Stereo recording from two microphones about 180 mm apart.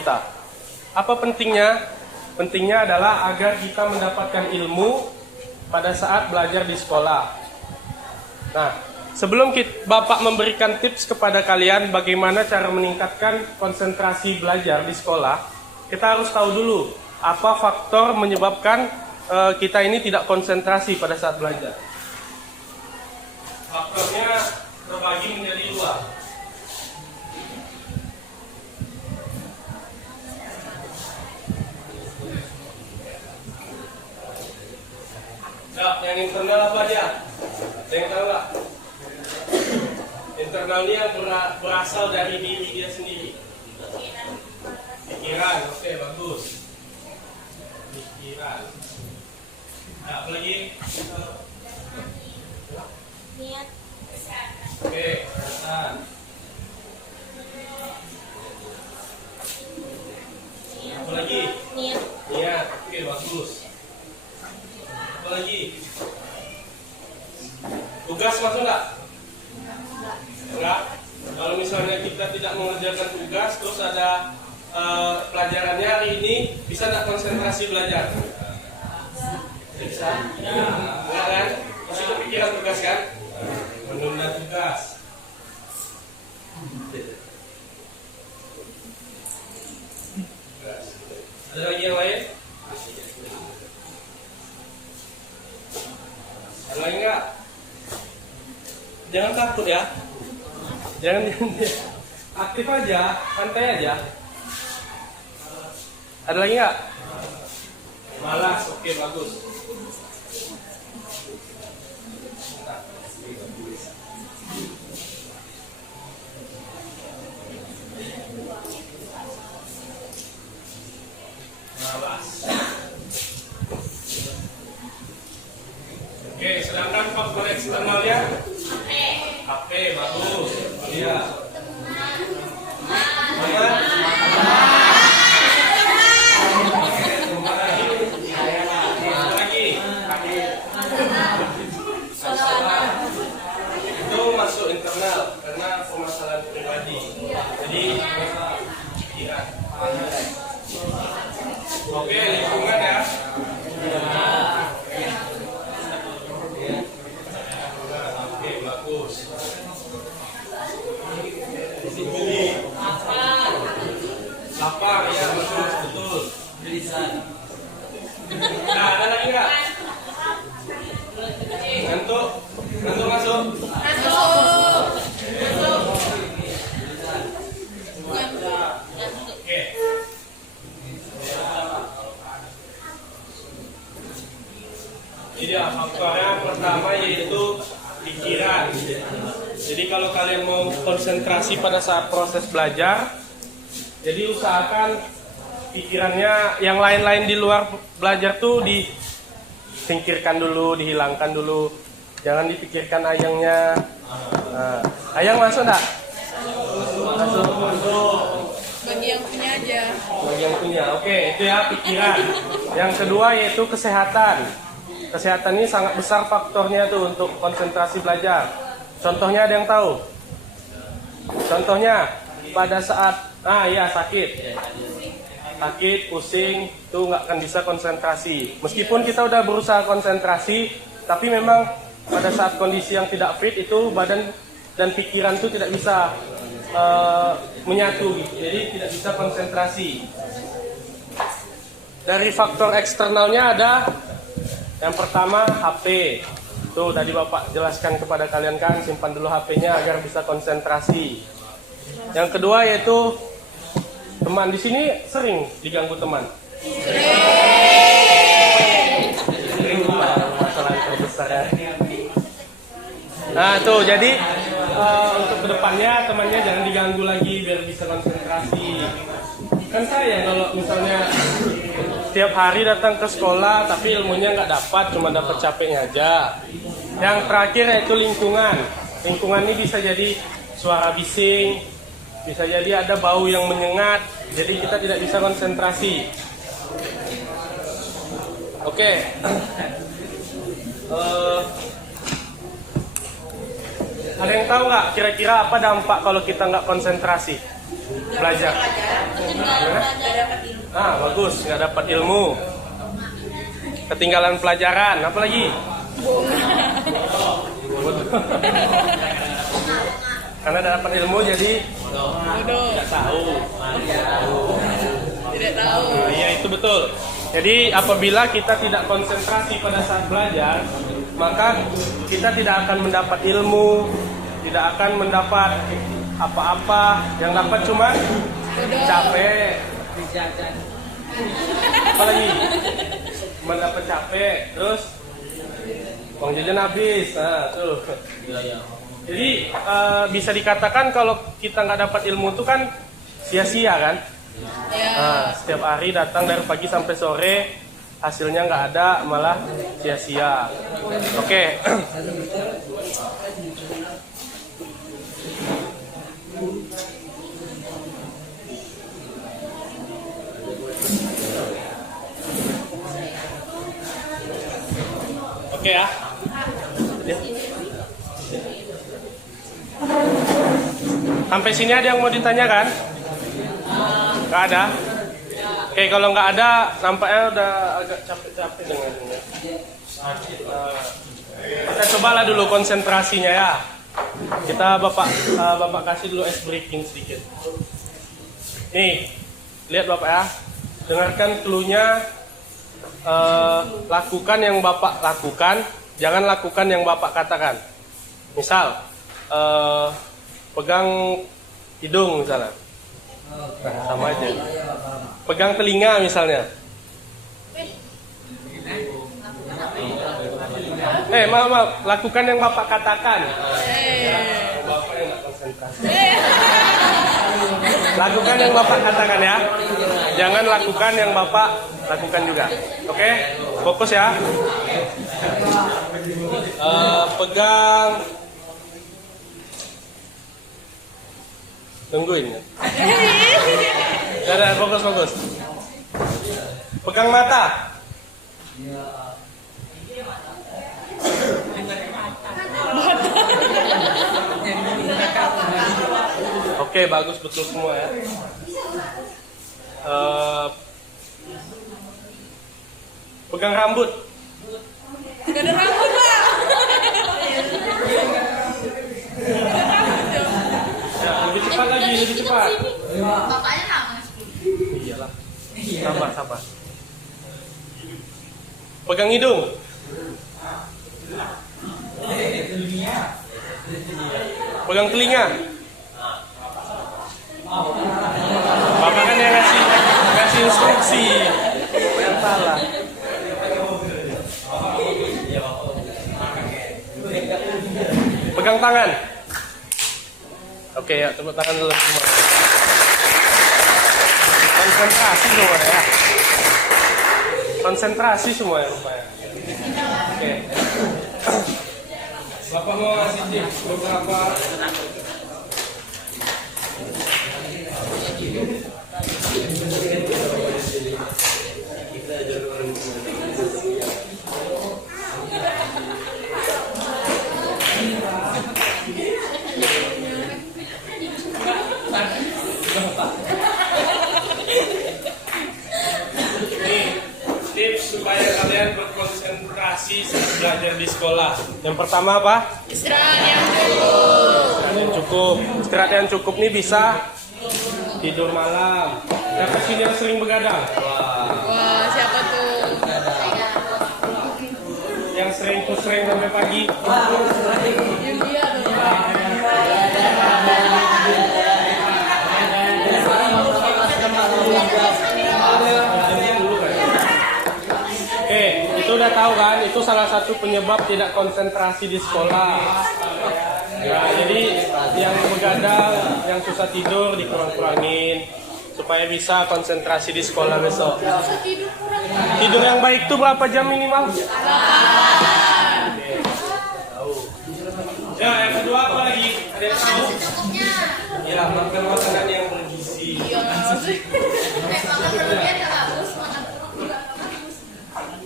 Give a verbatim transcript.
kita. Apa pentingnya? Pentingnya adalah agar kita mendapatkan ilmu pada saat belajar di sekolah. Nah, sebelum kita, Bapak memberikan tips kepada kalian bagaimana cara meningkatkan konsentrasi belajar di sekolah, kita harus tahu dulu apa faktor menyebabkan uh, kita ini tidak konsentrasi pada saat belajar. Faktornya terbagi menjadi dua. Nah, yang internal apa dia? Ada yang tahu nggak? Internalnya berasal dari diri dia sendiri. Pikiran, oke, okay, bagus. Pikiran. Nah, apa lagi? Niat. Oke, okay, perasaan. Apa lagi? Niat. Niat, oke, okay, bagus. Apa lagi? Tugas masuk nggak? Enggak. Kalau misalnya kita tidak mengerjakan tugas, terus ada uh, pelajarannya hari ini, bisa nggak konsentrasi belajar? Bisa. Enggak kan? Masih kepikiran tugas kan? Menunda tugas. Ada lagi yang lain? Ada lagi nggak? Jangan takut ya. Jangan, jangan aktif aja, santai aja. Ada lagi nggak? Malas, oke, bagus. Malas. Oke, sedangkan faktor eksternalnya H P, bagus. Iya. Itu masuk internal karena permasalahan pribadi. Jadi pikiran. Oke, lingkungan ya. Oke, bagus. Lapar, ya, betul, betul. Nah, kanan Ira. Ngantuk. Ngantuk masuk. Masuk. Masuk. Oke. Jadi faktornya pertama yaitu pikiran. Jadi kalau kalian mau konsentrasi pada saat proses belajar, jadi usahakan pikirannya yang lain-lain di luar belajar tuh disingkirkan dulu, dihilangkan dulu. Jangan dipikirkan ayangnya. Nah, ayang masuk enggak? Masuk, masuk. Bagi yang punya aja. Bagi yang punya. Oke, itu ya pikiran. Yang kedua yaitu kesehatan. Kesehatan ini sangat besar faktornya tuh untuk konsentrasi belajar. Contohnya ada yang tahu? Contohnya pada saat ah ya sakit. Sakit, pusing, itu nggak akan bisa konsentrasi. Meskipun kita udah berusaha konsentrasi, tapi memang pada saat kondisi yang tidak fit itu badan dan pikiran itu tidak bisa uh, menyatu, gitu. Jadi tidak bisa konsentrasi. Dari faktor eksternalnya ada yang pertama H P. Tuh tadi Bapak jelaskan kepada kalian kan, simpan dulu H P-nya agar bisa konsentrasi. Yang kedua yaitu teman. Di sini sering diganggu teman. Sering masalah yang terbesar ya. Nah tuh jadi uh, untuk kedepannya temannya jangan diganggu lagi biar bisa konsentrasi. Kan saya kalau misalnya setiap hari datang ke sekolah tapi ilmunya nggak dapat, cuma dapat capeknya aja. Yang terakhir yaitu lingkungan. Lingkungan ini bisa jadi suara bising, bisa jadi ada bau yang menyengat, jadi kita tidak bisa konsentrasi. Oke. Uh, ada yang tahu nggak kira-kira apa dampak kalau kita nggak konsentrasi belajar? Ah, bagus, nggak dapat ilmu. Ketinggalan pelajaran, apa lagi? Karena dapat ilmu jadi tidak tahu. Tidak tahu. Iya, itu betul. Jadi apabila kita tidak konsentrasi pada saat belajar, maka kita tidak akan mendapat ilmu, tidak akan mendapat apa-apa. Yang dapat cuma capek. Apalagi mendapat capek, terus uang jajan habis. Nah, tuh. Jadi uh, bisa dikatakan kalau kita nggak dapat ilmu itu kan sia-sia kan? Nah, setiap hari datang dari pagi sampai sore, hasilnya nggak ada, malah sia-sia. Oke. Okay. Oke okay, ya. Ya. Sampai sini ada yang mau ditanyakan? Nggak ada? Oke, kalau nggak ada, nampaknya udah agak capek-capek dengannya. Nah, kita cobalah dulu konsentrasinya ya. Kita bapak uh, bapak kasih dulu ice breaking sedikit. Nih, lihat bapak ya. Dengarkan clue-nya. Uh, lakukan yang bapak lakukan, jangan lakukan yang bapak katakan. Misal, uh, pegang hidung misalnya. Nah, sama aja. Pegang telinga misalnya. Eh, maaf, maaf, lakukan yang bapak katakan. Bapak yang nggak konsentrasi. Lakukan yang bapak katakan ya. Jangan lakukan yang bapak lakukan juga. Oke, okay? Fokus ya. Uh, pegang. Tungguin ya. Ada fokus fokus. Pegang mata. Oke, bagus betul semua ya. Uh, pegang rambut. Tidak ada rambut Pak. Ya, lebih cepat lagi, lebih cepat. Bapaknya lama. Iyalah. Sabar, sabar. Pegang hidung. Pegang telinga. Bapak kan yang ngasih ngasih instruksi. Bapak yang salah. Pegang tangan. Oke ya, tepuk tangan dulu semua. Konsentrasi semua ya. Konsentrasi semua ya rupanya. Oke. Bapak mau ngasih tips beberapa. Tips supaya kalian berkonsentrasi saat belajar di sekolah. Yang pertama apa? Istirahat yang cukup. Istirahat yang cukup. Istirahat yang cukup nih bisa tidur malam. Siapa sini yang sering begadang? Wah, Wah siapa tuh? Yang sering pusing sampai pagi. Dia tuh. Eh, itu udah tahu kan? Itu salah satu penyebab tidak konsentrasi di sekolah. Nah, jadi yang begadang, yang susah tidur dikurang-kurangin supaya bisa konsentrasi di sekolah besok. Tidur yang baik itu berapa jam minimal? Ya, yang kedua apa lagi? Ada yang tahu? Ya, makan makanan yang bergizi.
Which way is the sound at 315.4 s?
50° right (ahead or behind).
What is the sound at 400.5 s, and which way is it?
A man's voice, 10° left (ahead or behind).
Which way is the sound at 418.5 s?
10° left (ahead or behind).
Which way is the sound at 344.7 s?
55° right (ahead or behind).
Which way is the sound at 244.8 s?
30° right (ahead or behind).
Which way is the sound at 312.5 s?
45° right (ahead or behind).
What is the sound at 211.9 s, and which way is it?
A man's voice, 25° right (ahead or behind).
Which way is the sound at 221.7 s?
15° right (ahead or behind).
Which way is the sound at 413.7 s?
50° right (ahead or behind).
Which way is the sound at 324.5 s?
15° right (ahead or behind).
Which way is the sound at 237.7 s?
20° right (ahead or behind).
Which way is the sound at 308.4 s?
50° right (ahead or behind).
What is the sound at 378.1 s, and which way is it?
Speech, 25° right (ahead or behind).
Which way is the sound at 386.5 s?
40° right (ahead or behind).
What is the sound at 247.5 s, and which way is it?
Speech, 20° right (ahead or behind).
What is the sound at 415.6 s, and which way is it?
A man's voice, 35° right (ahead or behind).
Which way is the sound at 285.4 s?
25° right (ahead or behind).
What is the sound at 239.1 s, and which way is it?
Speech, 5° right (ahead or behind).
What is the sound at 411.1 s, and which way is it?
A man's voice, 10° left (ahead or behind).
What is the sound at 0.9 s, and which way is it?
Speech, 5° left (ahead or behind).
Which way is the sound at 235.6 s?
20° right (ahead or behind).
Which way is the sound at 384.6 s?
5° left (ahead or behind).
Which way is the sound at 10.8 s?
15° left (ahead or behind).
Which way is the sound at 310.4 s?
15° right (ahead or behind).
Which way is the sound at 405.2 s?
10° left (ahead or behind).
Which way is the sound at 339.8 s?
10° right (ahead or behind).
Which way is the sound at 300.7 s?
15° right (ahead or behind).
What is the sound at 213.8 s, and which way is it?
A man's voice, 20° right (ahead or behind).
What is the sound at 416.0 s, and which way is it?
Speech, 50° right (ahead or behind).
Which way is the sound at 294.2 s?
15° right (ahead or behind).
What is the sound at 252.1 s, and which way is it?
A man's voice, 10° right (ahead or behind).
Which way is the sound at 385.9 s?
30° right (ahead or behind).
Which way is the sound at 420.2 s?
5° right (ahead or behind).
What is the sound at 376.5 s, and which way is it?
Speech, centre (ahead or behind).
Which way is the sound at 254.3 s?
25° right (ahead or behind).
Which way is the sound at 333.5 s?
20° right (ahead or behind).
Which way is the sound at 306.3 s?
45° right (ahead or behind).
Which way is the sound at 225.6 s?
25° right (ahead or behind).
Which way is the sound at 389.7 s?
15° left (ahead or behind).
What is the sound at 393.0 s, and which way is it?
Speech, 10° left (ahead or behind).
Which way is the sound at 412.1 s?
10° right (ahead or behind).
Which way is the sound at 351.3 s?
5° right (ahead or behind).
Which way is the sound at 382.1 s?
Centre (ahead or behind).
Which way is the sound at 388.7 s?
15° right (ahead or behind).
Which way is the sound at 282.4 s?
15° right (ahead or behind).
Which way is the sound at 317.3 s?
10° right (ahead or behind).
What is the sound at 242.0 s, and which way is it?
A man's voice, 15° right (ahead or behind).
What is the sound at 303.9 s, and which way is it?
A man's voice, centre (ahead or behind).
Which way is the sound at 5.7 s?
25° right (ahead or behind).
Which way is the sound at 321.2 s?
20° right (ahead or behind).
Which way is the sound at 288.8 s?
25° right (ahead or behind).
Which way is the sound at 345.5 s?
10° right (ahead or behind).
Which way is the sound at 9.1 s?
10° right (ahead or behind).